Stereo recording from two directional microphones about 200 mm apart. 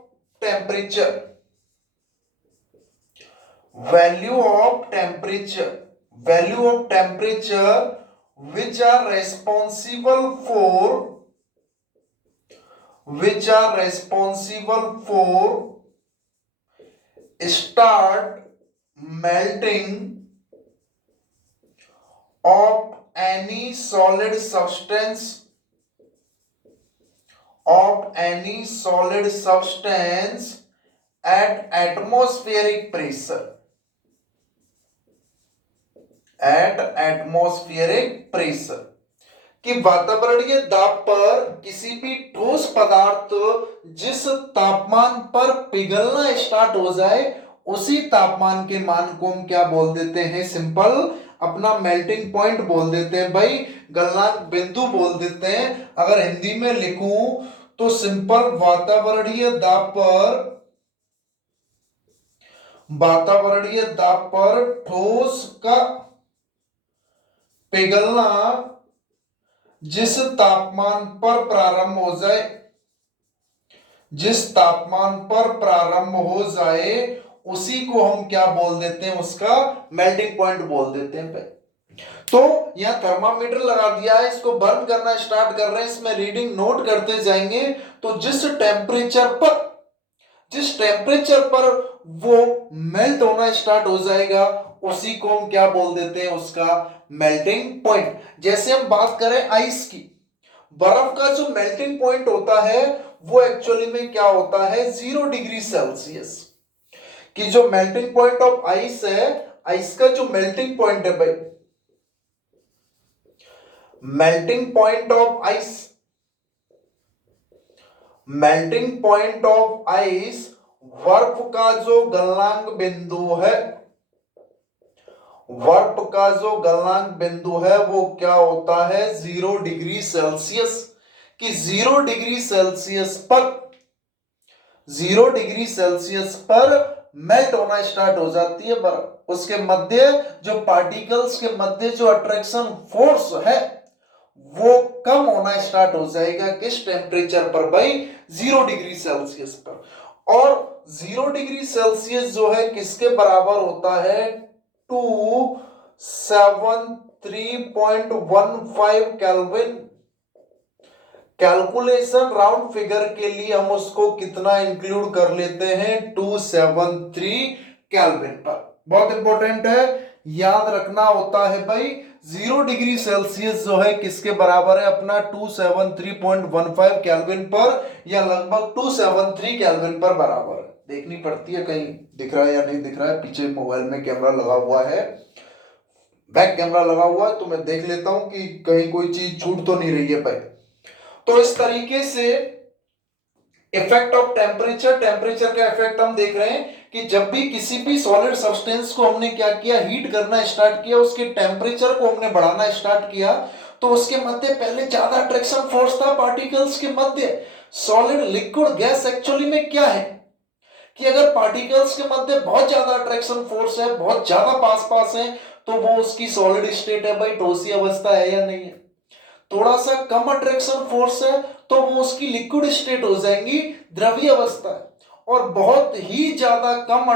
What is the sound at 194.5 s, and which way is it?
Speech, 35° right (ahead or behind).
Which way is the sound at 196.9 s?
30° right (ahead or behind).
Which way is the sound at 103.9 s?
10° right (ahead or behind).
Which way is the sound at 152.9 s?
5° right (ahead or behind).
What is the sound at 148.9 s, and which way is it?
Speech, 30° right (ahead or behind).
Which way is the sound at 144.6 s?
15° right (ahead or behind).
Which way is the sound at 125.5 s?
5° right (ahead or behind).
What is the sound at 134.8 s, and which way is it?
Speech, 15° right (ahead or behind).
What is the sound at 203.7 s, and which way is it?
Speech, 25° right (ahead or behind).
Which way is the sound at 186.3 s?
15° right (ahead or behind).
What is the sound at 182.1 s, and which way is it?
Speech, 20° right (ahead or behind).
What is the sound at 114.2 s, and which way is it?
Speech, 10° right (ahead or behind).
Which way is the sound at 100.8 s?
20° right (ahead or behind).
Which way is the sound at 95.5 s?
35° right (ahead or behind).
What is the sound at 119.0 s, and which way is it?
Speech, 10° right (ahead or behind).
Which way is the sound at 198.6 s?
25° right (ahead or behind).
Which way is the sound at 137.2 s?
15° right (ahead or behind).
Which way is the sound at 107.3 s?
15° right (ahead or behind).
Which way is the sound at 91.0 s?
30° right (ahead or behind).